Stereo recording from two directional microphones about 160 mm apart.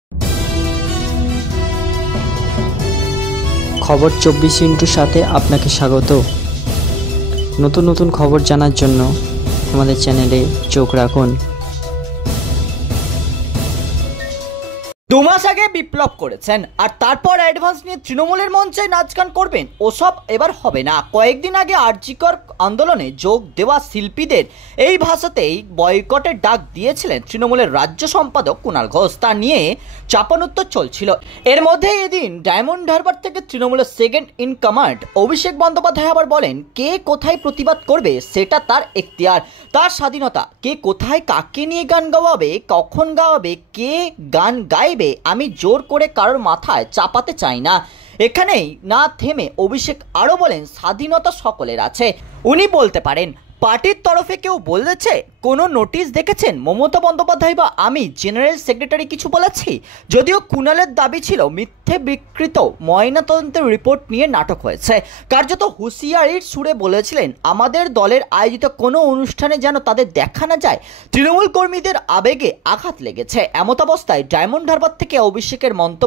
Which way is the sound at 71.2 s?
60° right (ahead or behind).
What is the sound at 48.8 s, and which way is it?
A woman's voice, 30° right (ahead or behind).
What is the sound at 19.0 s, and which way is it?
A woman's voice, 40° right (ahead or behind).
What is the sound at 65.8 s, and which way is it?
A woman's voice, 40° right (ahead or behind).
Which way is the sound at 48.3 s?
50° right (ahead or behind).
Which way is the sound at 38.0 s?
35° right (ahead or behind).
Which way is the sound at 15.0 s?
50° right (ahead or behind).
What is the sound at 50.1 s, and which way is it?
Speech, 50° right (ahead or behind).